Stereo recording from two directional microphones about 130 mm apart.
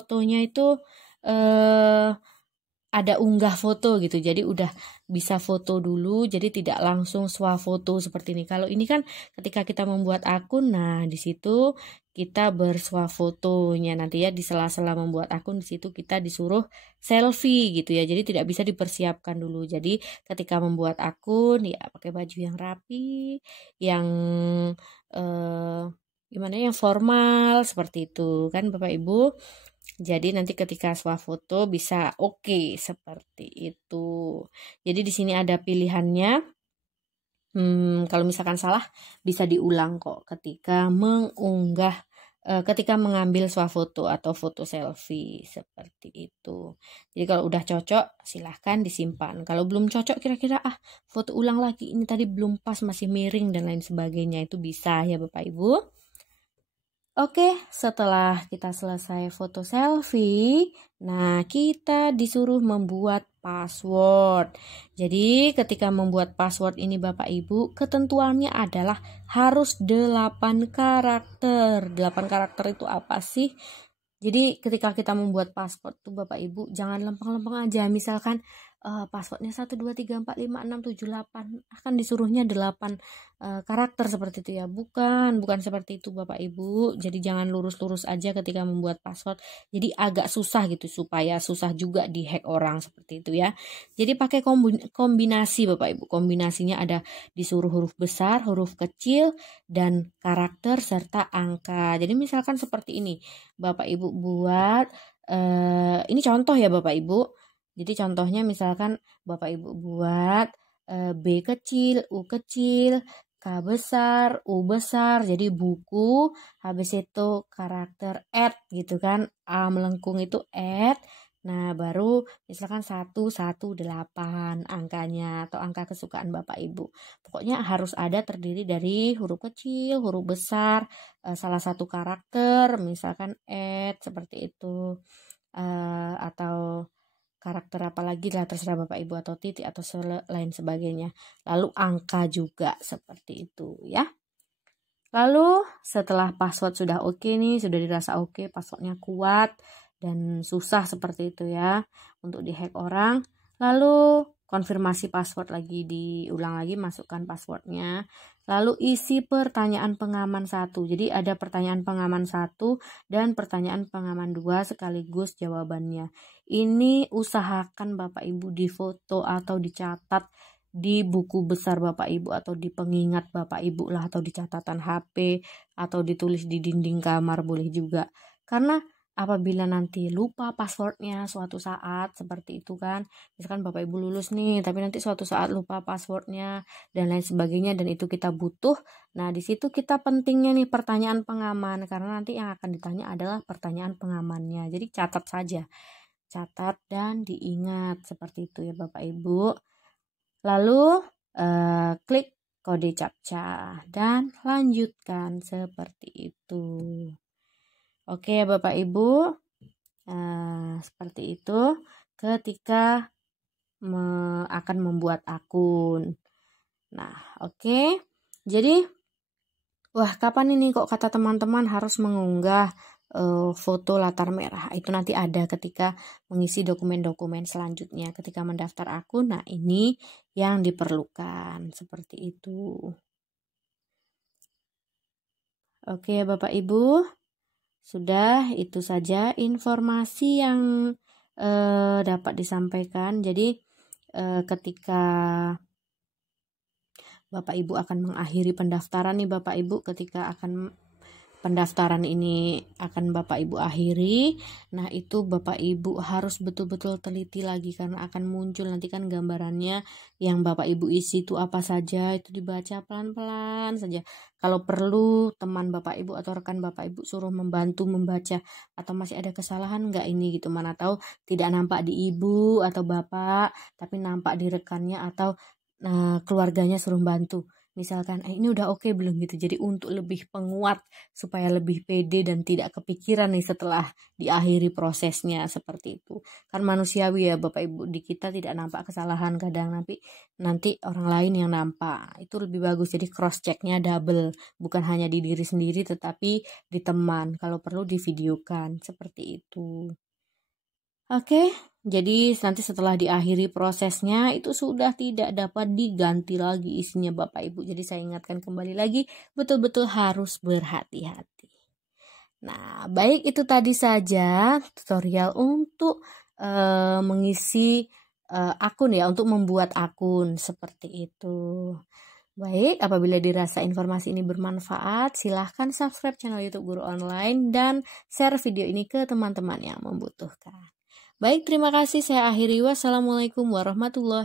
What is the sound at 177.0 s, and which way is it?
A woman's voice, 25° right (ahead or behind).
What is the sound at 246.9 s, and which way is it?
A woman's voice, 30° right (ahead or behind).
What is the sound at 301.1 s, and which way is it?
A woman's voice, 30° right (ahead or behind).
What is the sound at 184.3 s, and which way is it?
A woman's voice, 20° right (ahead or behind).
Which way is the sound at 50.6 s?
35° right (ahead or behind).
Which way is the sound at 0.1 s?
55° right (ahead or behind).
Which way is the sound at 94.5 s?
30° right (ahead or behind).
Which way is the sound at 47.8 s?
45° right (ahead or behind).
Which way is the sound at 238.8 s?
30° right (ahead or behind).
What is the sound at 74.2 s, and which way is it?
Speech, 20° right (ahead or behind).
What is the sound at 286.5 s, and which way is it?
A woman's voice, 25° right (ahead or behind).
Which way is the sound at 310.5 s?
50° right (ahead or behind).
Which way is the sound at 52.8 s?
50° right (ahead or behind).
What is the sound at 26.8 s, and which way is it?
Speech, 50° right (ahead or behind).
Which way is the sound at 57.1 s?
25° right (ahead or behind).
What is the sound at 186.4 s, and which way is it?
Speech, 15° right (ahead or behind).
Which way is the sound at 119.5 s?
35° right (ahead or behind).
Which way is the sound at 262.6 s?
35° right (ahead or behind).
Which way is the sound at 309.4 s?
30° right (ahead or behind).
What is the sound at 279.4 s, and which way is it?
Speech, 5° right (ahead or behind).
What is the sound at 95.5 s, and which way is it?
A woman's voice, 45° right (ahead or behind).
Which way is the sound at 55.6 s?
45° right (ahead or behind).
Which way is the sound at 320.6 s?
40° right (ahead or behind).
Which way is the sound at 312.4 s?
35° right (ahead or behind).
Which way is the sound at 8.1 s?
85° right.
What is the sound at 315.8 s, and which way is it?
Speech, 20° right (ahead or behind).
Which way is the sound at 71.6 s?
40° right (ahead or behind).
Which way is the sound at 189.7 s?
15° right (ahead or behind).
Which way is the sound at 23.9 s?
35° right (ahead or behind).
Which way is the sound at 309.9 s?
45° right (ahead or behind).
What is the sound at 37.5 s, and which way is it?
A woman's voice, 35° right (ahead or behind).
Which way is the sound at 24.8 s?
45° right (ahead or behind).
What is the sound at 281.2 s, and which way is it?
A woman's voice, 20° right (ahead or behind).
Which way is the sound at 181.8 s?
25° right (ahead or behind).